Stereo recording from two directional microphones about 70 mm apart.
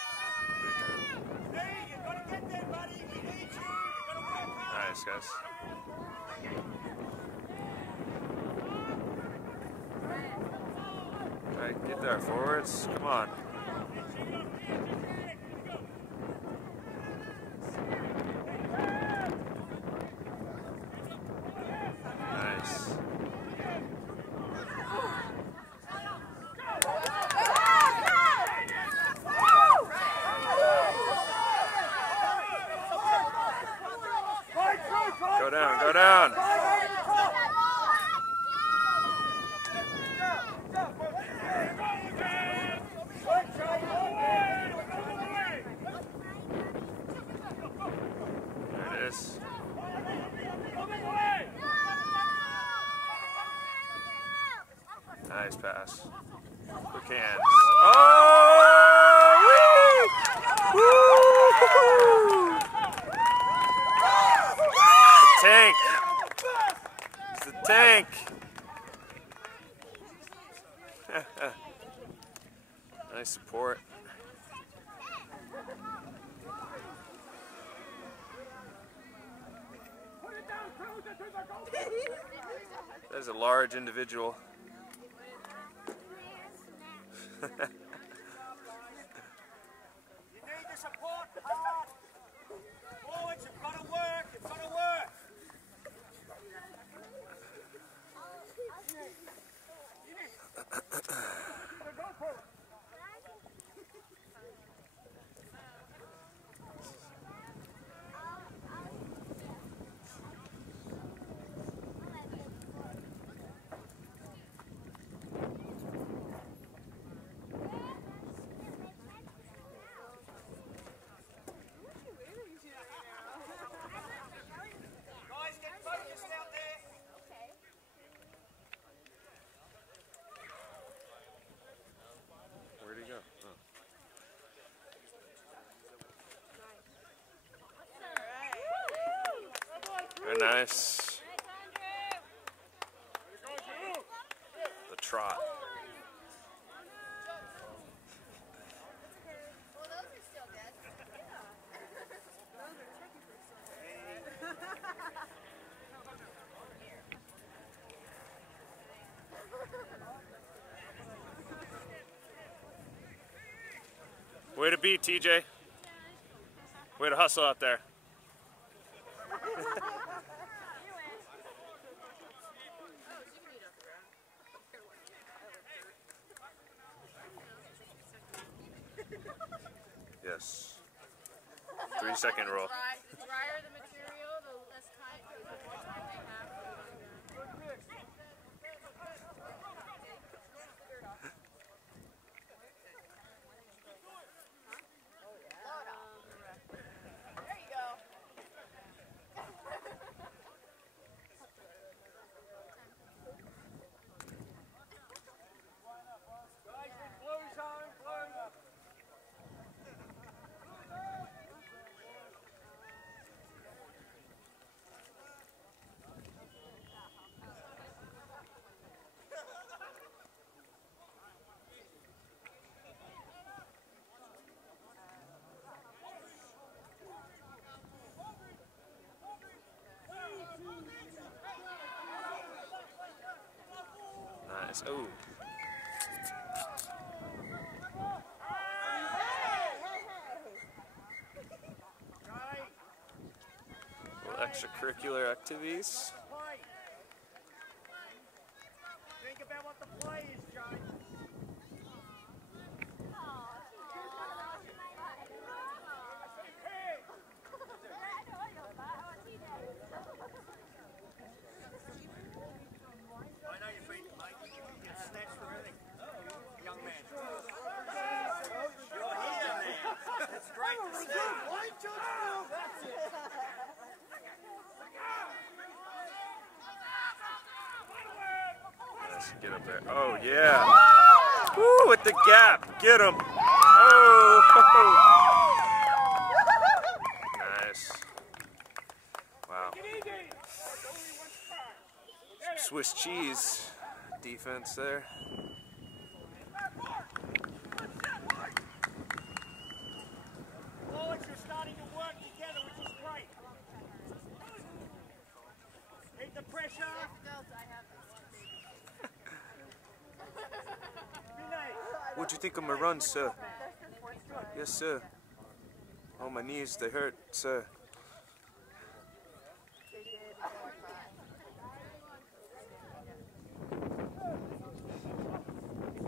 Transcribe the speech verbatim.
Hey, you gotta get there, buddy. We need you. You gotta work hard. Nice, guys. Right, get there, forwards. Come on. Nice. Go down, go down. There it is. Nice pass. Quick hands. Oh! Woo! Woo! It's the tank. It's the tank. Nice support. That is a large individual. You need the support hard. Forwards, you've got to work, you've got to work. Where'd he go? Oh. Very nice. The trot. Way to be, T J. Way to hustle out there. Yes. Three second rule. The drier the material, the less time, the more time they have. There you go. Guys, blue zone, blue. Nice. Oh. Little extracurricular activities. Think about what the play is, John. I know you beat it, mate. You get snatched from everything. Young man. You're here now. It's great to see. That's it. Let's get up there. Oh, yeah. Woo, with the gap. Get him. Oh. Nice. Wow. Swiss cheese defense there. Forwards are starting to work together, which is great. Keep the pressure. What'd you think of my run, sir? Yes, sir. Oh, my knees, they hurt, sir.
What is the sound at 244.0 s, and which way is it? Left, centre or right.
Run, left.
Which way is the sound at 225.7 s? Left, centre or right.
Left.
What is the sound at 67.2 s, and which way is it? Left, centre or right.
Run, centre.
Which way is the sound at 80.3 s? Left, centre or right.
Left.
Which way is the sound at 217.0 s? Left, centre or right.
Left.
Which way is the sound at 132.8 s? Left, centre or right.
Centre.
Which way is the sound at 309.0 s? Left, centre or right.
Left.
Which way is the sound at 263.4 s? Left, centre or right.
Left.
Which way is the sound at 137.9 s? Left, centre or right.
Centre.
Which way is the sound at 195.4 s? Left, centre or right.
Left.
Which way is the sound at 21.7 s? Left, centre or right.
Left.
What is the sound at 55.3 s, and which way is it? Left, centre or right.
Speech, left.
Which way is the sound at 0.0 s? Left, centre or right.
Left.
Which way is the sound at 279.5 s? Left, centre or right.
Left.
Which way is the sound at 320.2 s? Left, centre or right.
Left.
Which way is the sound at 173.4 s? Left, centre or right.
Left.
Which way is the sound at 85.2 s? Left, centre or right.
Left.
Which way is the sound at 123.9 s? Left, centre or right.
Centre.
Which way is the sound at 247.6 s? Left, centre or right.
Left.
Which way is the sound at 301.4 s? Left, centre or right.
Left.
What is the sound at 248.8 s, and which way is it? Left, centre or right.
Run, left.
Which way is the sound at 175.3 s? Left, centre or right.
Left.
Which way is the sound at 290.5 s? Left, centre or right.
Left.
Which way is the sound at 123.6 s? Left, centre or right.
Centre.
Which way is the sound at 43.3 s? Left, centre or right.
Left.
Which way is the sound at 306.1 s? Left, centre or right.
Left.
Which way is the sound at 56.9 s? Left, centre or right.
Left.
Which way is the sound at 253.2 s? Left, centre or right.
Left.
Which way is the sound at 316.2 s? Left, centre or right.
Left.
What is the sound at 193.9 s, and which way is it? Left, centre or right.
Boat, centre.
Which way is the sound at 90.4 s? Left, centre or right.
Left.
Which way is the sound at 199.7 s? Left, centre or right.
Left.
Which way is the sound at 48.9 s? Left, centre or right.
Left.